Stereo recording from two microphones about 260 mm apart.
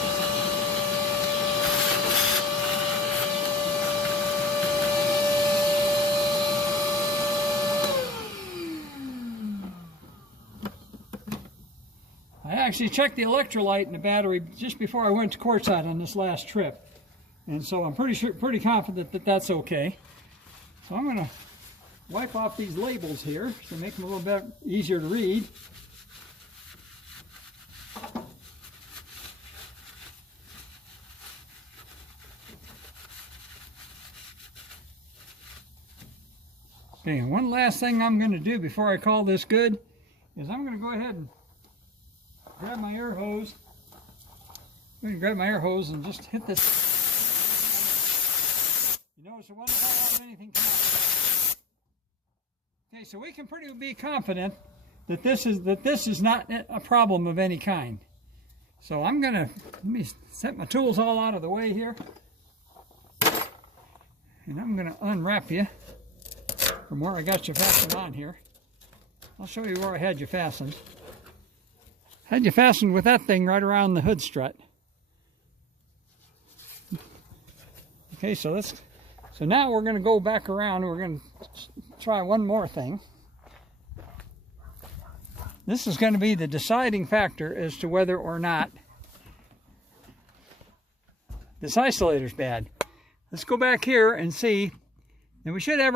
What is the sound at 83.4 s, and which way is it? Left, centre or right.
Walk, centre.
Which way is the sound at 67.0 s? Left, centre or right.
Right.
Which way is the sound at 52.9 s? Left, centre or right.
Right.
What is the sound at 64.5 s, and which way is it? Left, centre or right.
Speech, right.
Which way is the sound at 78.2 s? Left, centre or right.
Right.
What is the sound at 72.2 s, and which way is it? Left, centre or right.
Speech, right.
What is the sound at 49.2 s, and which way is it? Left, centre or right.
Spray, right.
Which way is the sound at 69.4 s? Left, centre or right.
Right.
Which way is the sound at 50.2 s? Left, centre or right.
Right.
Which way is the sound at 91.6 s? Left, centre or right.
Centre.